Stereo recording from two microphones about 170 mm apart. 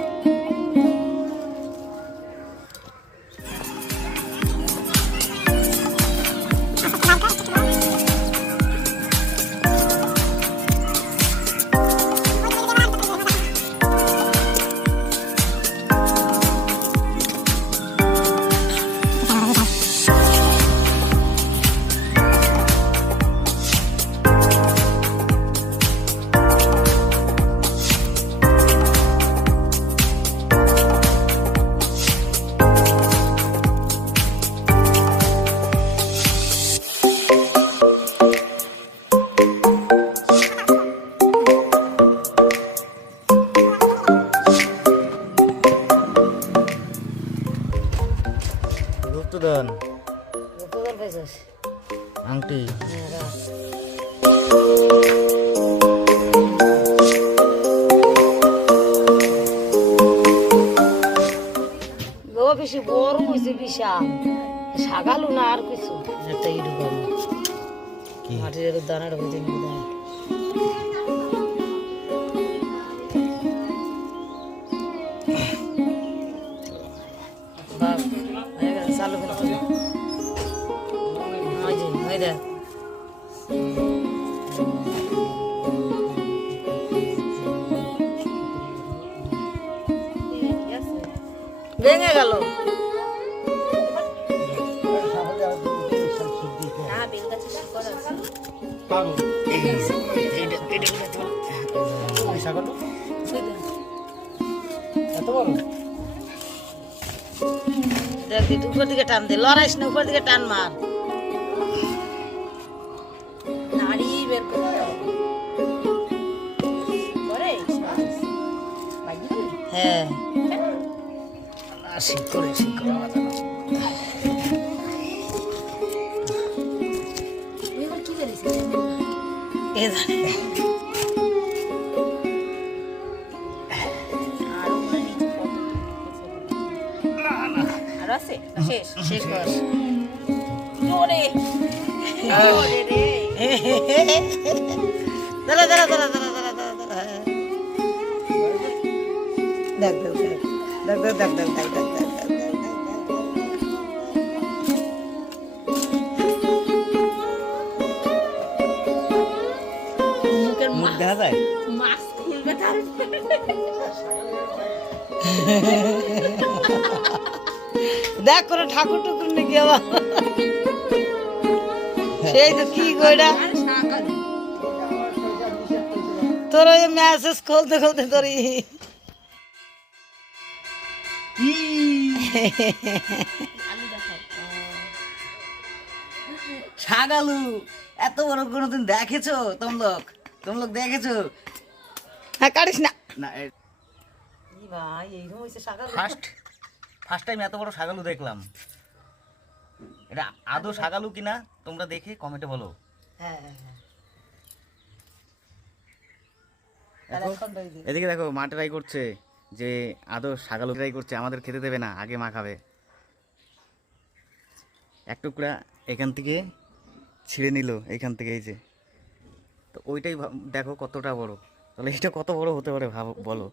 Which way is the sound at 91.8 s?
5° right (ahead or behind).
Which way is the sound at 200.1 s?
15° right (ahead or behind).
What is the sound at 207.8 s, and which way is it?
A man's voice, 15° right (ahead or behind).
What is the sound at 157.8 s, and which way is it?
Sitar, centre (ahead or behind).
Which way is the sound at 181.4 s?
Centre (ahead or behind).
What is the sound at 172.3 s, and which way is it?
Speech, centre (ahead or behind).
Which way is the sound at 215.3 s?
20° right (ahead or behind).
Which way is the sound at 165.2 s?
Centre (ahead or behind).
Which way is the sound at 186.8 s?
5° left (ahead or behind).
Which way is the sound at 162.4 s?
50° left (ahead or behind).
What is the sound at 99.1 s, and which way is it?
Music, centre (ahead or behind).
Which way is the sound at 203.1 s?
45° right (ahead or behind).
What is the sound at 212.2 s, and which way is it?
Speech, 15° right (ahead or behind).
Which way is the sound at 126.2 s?
Centre (ahead or behind).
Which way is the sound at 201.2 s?
5° right (ahead or behind).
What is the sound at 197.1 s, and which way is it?
Speech, 15° right (ahead or behind).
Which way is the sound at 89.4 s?
Centre (ahead or behind).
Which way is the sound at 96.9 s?
15° left (ahead or behind).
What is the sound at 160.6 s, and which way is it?
Music, 30° left (ahead or behind).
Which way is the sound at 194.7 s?
35° right (ahead or behind).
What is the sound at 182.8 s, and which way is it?
Speech, centre (ahead or behind).